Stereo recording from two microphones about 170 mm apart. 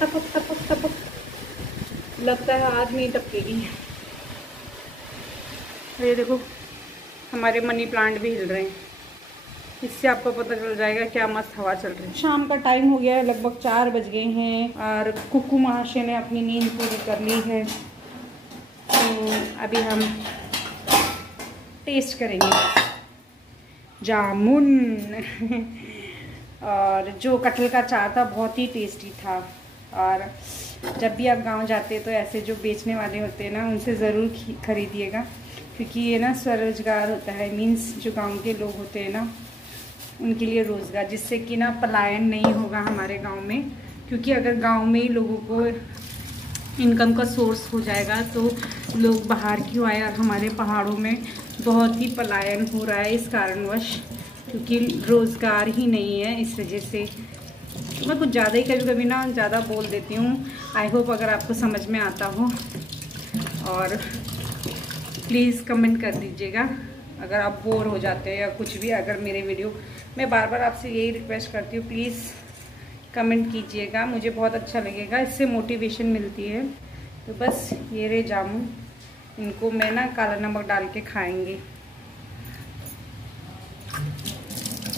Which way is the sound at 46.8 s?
Centre (ahead or behind).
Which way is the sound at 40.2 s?
5° left (ahead or behind).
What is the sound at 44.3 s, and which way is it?
Speech, centre (ahead or behind).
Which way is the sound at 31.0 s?
5° left (ahead or behind).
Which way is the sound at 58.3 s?
Centre (ahead or behind).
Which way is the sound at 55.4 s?
Centre (ahead or behind).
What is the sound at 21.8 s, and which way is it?
A woman's voice, 5° left (ahead or behind).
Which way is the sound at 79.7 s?
Centre (ahead or behind).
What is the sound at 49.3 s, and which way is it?
Speech, centre (ahead or behind).